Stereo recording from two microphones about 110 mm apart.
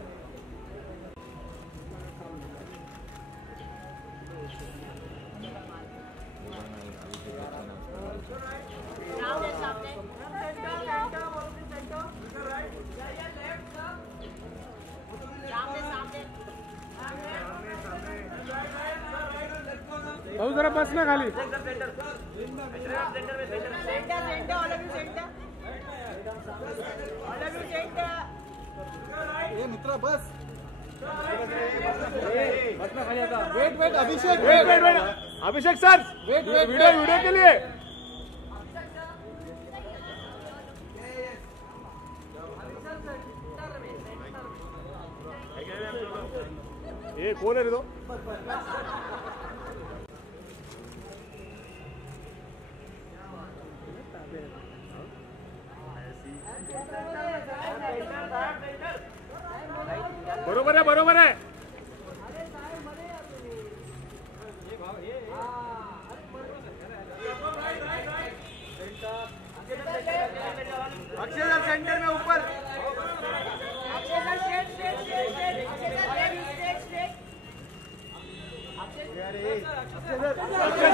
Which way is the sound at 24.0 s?
15° right (ahead or behind).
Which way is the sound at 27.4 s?
15° right (ahead or behind).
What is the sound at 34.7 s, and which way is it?
A man's voice, 35° left (ahead or behind).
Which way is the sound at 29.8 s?
65° right (ahead or behind).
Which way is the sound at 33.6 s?
65° right (ahead or behind).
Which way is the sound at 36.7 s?
45° left (ahead or behind).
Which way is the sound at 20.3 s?
15° left (ahead or behind).